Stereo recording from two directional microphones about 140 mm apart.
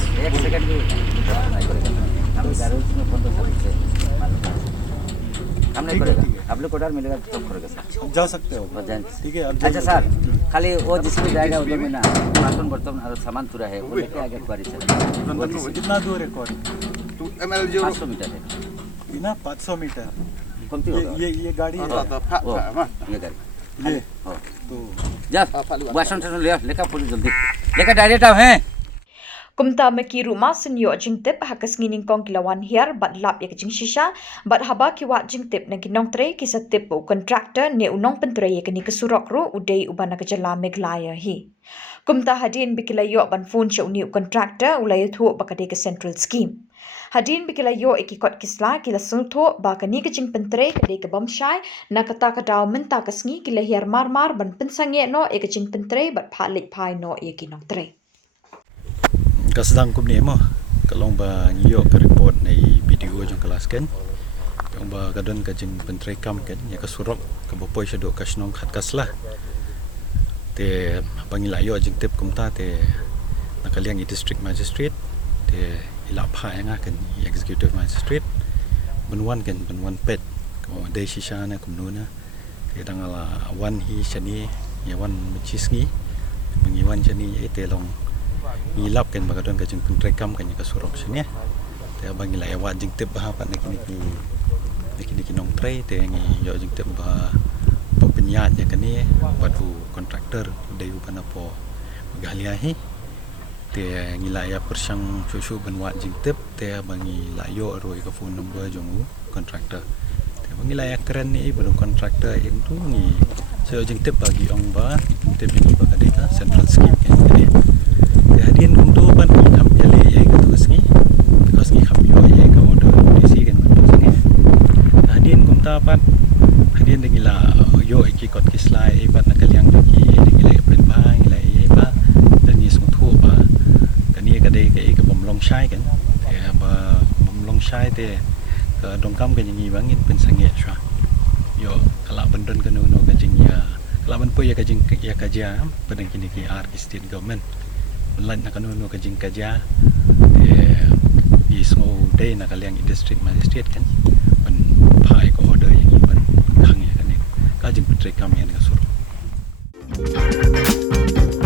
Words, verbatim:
এক সেকেন্ড আমি गाड़ी में फोन कर सकते हैं हम नहीं करेगा आप लोग को ऑर्डर मिलेगा तो करेगा सर जा सकते हो ठीक है अच्छा सर खाली वो जिसमें जाएगा उधर में ना बर्तन बर्तन और सामान पूरा है वो लेके आगे क्वारी सर कितना दूर है क्वारी टू एमएल जो पाँच सौ मीटर है ना पाँच सौ मीटर कौन सी ये ये गाड़ी है ये गाड़ी ये तो जा वाशन से ले लेकर पुलिस जल्दी लेकर डायरेक्ट आओ हैं kumta meki rumah senyo jingtip hakas ngining kong kilawan hiar bat lap ya kajing shisha bat haba kiwa jingtip na ginong tre kisatip po contractor ne unong pentre ya kani kesurok ru udai ubana kajala meglaya hi kumta hadin bikilayo ban phone cha uni contractor ulay thu bakade ke central scheme hadin bikilayo ikikot kisla kilasul tho bakani kajing pentre kade ke bomshai na kata kadaw menta kasngi kilahir marmar ban pensangye no ekajing pentre bat phalik phai no ya kinong tre kasedang kum ni mo kalong ba ngiyo ka report nei video jong kelas ken jong ba kadon ka jing pentre kam ken ya ka surok ka bopoi shado kasnong khat kasla te pangilayo jing tip kumta te nakaliang i district magistrate te ila pha nga ken executive magistrate bunwan ken bunwan pet ko de shisha na kumnuna te dangala wan hi chani ya wan michisngi mengiwan chani ete long ngilap kan bagadon ka jing pentrekam kan ka surok sini te abang ila awat jing tip bah pa nak ni ki ni ki nong trai te ngi yo jing tip bah penyat ya kan ni batu kontraktor deu bana po galia hi te ngila ya persang susu banwat jing tip te abang ila yo roi ka phone number jong kontraktor te abang ila ya keren ni belum kontraktor itu ni so jing tip bagi ong ba tip ni bagade central scheme kan ni hadin untuk ban ham jale ye ka terus ni terus ni ham yo ye ka order disi kan terus ni hadin kumta pat hadin dengila yo iki kot kislai e pat nakaliang ki dengila pret ba ngila e ba dan ni sung thu ba kani ka dei ka e ka bom long shai kan te ba bom long shai te ka dongkam ka ngi bangin pen sange chwa yo kala bendon ka no no ka jing ya kala ban po ya ka jing ya ka ja padang kini ki ar state government lan nakanu ka jing kaja eh di small day nakaliang district magistrate kan ban phai ko order yang ban khang ya kan ka jing petre kam ya ka sur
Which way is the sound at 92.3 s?
5° left (ahead or behind).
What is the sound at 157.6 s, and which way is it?
Speech, centre (ahead or behind).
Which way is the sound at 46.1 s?
20° left (ahead or behind).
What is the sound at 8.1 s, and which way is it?
Speech, 25° left (ahead or behind).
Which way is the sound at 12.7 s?
10° right (ahead or behind).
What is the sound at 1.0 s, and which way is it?
Vehicle, 35° left (ahead or behind).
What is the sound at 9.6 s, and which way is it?
Speech, 20° right (ahead or behind).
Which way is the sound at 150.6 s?
Centre (ahead or behind).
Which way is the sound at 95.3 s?
5° left (ahead or behind).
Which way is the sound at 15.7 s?
25° left (ahead or behind).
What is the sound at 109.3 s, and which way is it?
Speech, 5° left (ahead or behind).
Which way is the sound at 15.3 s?
10° left (ahead or behind).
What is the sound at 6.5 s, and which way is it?
Speech, 15° right (ahead or behind).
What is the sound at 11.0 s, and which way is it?
Speech, 25° left (ahead or behind).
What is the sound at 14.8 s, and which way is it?
Speech, 35° left (ahead or behind).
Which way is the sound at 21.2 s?
20° left (ahead or behind).